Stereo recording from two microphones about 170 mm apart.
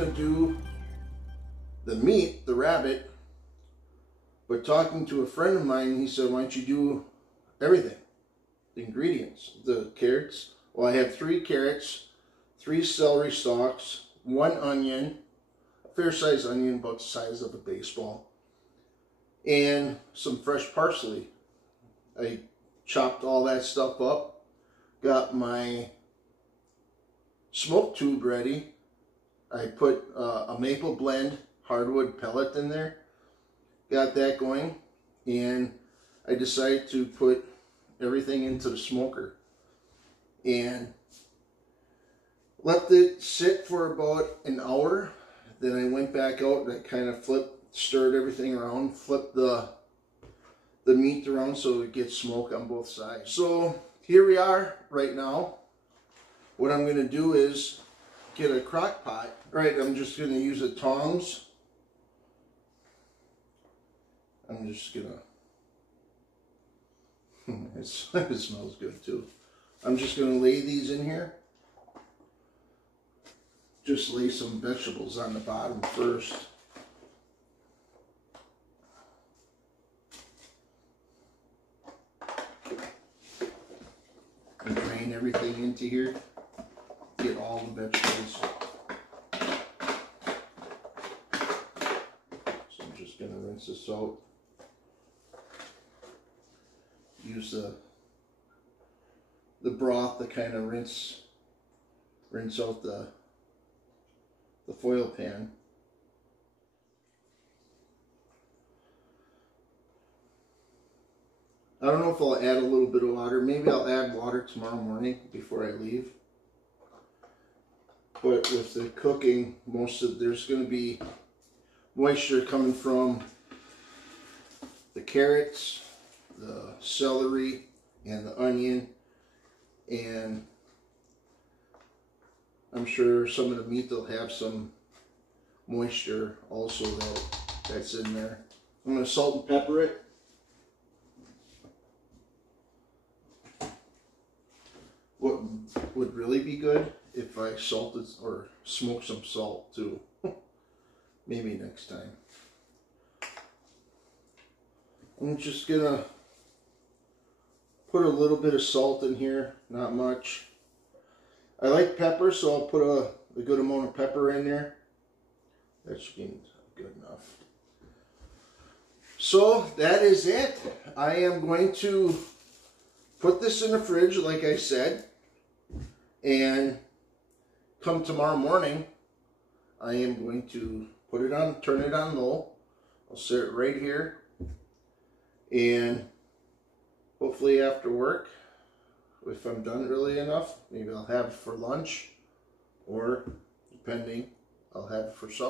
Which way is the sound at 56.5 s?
Centre (ahead or behind).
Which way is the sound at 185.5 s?
Centre (ahead or behind).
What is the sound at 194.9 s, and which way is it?
Speech, 5° left (ahead or behind).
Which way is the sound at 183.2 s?
Centre (ahead or behind).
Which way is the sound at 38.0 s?
Centre (ahead or behind).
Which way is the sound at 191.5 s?
10° left (ahead or behind).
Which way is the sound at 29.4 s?
Centre (ahead or behind).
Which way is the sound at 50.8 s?
Centre (ahead or behind).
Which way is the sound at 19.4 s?
Centre (ahead or behind).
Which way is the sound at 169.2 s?
Centre (ahead or behind).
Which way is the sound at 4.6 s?
Centre (ahead or behind).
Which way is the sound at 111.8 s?
Centre (ahead or behind).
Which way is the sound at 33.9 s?
Centre (ahead or behind).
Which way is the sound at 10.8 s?
Centre (ahead or behind).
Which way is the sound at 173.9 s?
Centre (ahead or behind).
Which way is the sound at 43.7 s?
Centre (ahead or behind).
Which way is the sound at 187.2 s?
5° left (ahead or behind).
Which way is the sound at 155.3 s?
5° left (ahead or behind).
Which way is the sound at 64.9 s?
20° left (ahead or behind).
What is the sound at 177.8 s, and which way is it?
Speech, centre (ahead or behind).